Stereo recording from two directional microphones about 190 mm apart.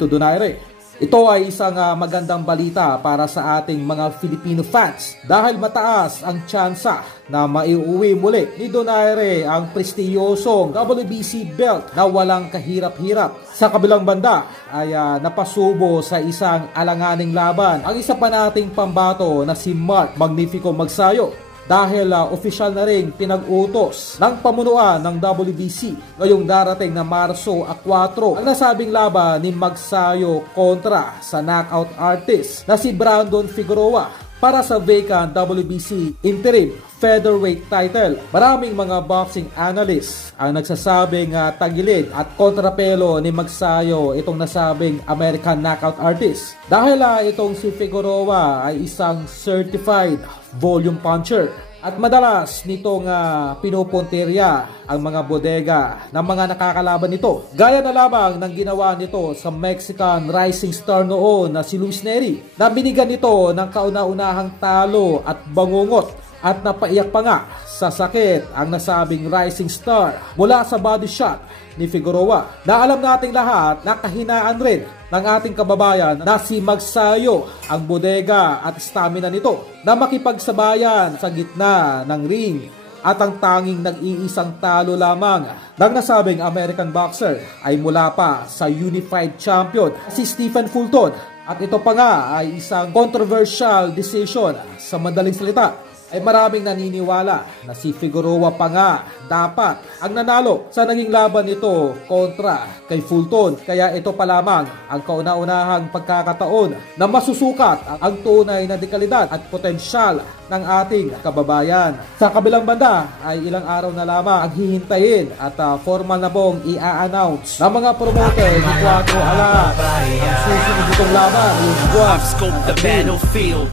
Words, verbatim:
Donaire. Ito ay isang uh, magandang balita para sa ating mga Filipino fans dahil mataas ang tsansa na maiuwi muli ni Donaire ang prestiyosong W B C belt na walang kahirap-hirap. Sa kabilang banda ay uh, napasubo sa isang alanganing laban ang isa pa nating pambato na si Mark Magnifico Magsayo dahil uh, opisyal na rin pinag-utos ng pamunuan ng W B C ngayong darating na Marso four ang nasabing laban ni Magsayo kontra sa knockout artist na si Brandon Figueroa para sa vacant W B C interim featherweight title. Maraming mga boxing analysts ang nagsasabing uh, tagilid at kontrapelo ni Magsayo itong nasabing American knockout artist dahil uh, itong si Figueroa ay isang certified volume puncher at madalas nitong uh, pinupuntirya ang mga bodega ng mga nakakalaban nito. Gaya na lamang ng ginawa nito sa Mexican rising star noon na si Luis Neri na binigyan nito ng kauna-unahang talo at bangungot at napaiyak pa nga sa sakit ang nasabing rising star mula sa body shot ni Figueroa na alam nating lahat na kahinaan rin ng ating kababayan na si Magsayo ang bodega at stamina nito na makipagsabayan sa gitna ng ring at ang tanging nag-iisang talo lamang ng nasabing American boxer ay mula pa sa unified champion si Stephen Fulton at ito pa nga ay isang controversial decision. Sa madaling salita ay maraming naniniwala na si Figueroa pa nga dapat ang nanalo sa naging laban nito kontra kay Fulton. Kaya ito pa lamang ang kauna-unahang pagkakataon na masusukat ang tunay na dekalidad at potensyal ng ating kababayan. Sa kabilang banda ay ilang araw na lamang ang hihintayin at uh, formal na pong i-a-announce ng mga promoter ni Cuatro Alas ang susunod itong laban.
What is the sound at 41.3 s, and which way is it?
Speech, 25° left (ahead or behind).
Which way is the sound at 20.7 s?
20° left (ahead or behind).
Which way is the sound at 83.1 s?
20° left (ahead or behind).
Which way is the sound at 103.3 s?
25° left (ahead or behind).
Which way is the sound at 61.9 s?
25° left (ahead or behind).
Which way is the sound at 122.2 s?
Centre (ahead or behind).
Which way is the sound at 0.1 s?
25° left (ahead or behind).